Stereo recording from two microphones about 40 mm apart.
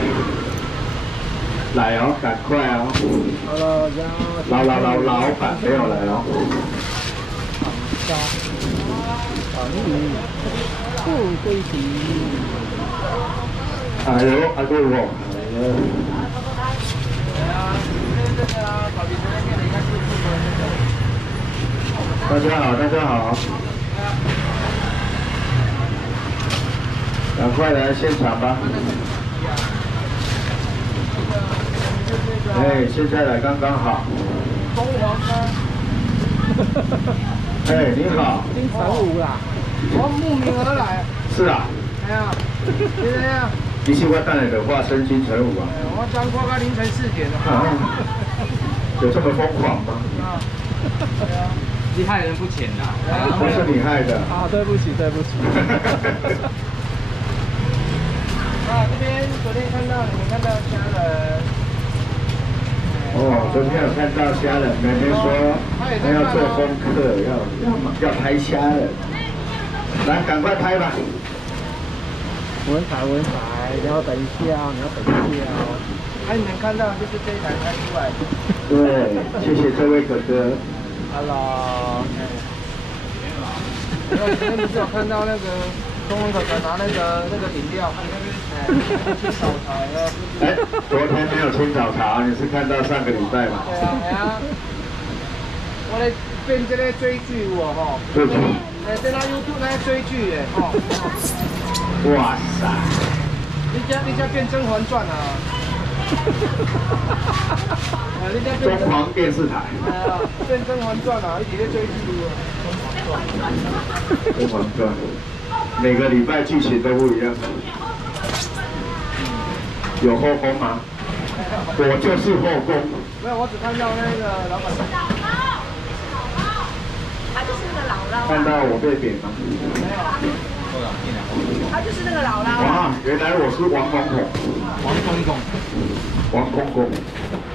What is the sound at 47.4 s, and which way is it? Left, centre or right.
Speech, left.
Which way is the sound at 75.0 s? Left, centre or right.
Left.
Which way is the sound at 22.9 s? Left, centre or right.
Left.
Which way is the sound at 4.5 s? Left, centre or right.
Left.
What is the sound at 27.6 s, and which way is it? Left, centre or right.
Speech, left.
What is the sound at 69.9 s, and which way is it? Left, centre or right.
Speech, left.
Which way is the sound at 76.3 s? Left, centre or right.
Left.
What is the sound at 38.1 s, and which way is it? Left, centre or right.
Speech, left.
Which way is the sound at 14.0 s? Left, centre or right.
Left.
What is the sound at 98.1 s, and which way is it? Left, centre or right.
Speech, left.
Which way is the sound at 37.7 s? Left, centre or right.
Left.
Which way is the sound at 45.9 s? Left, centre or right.
Left.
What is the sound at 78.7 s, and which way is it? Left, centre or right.
Speech, left.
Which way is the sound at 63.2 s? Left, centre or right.
Left.